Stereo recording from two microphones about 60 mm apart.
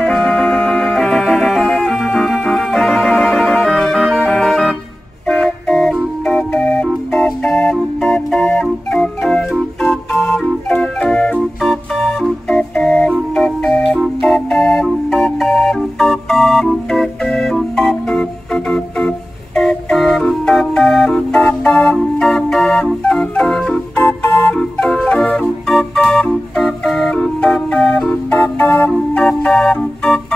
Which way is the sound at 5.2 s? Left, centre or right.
Centre.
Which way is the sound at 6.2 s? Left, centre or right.
Centre.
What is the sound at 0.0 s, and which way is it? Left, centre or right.
Music, centre.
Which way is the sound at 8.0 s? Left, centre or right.
Centre.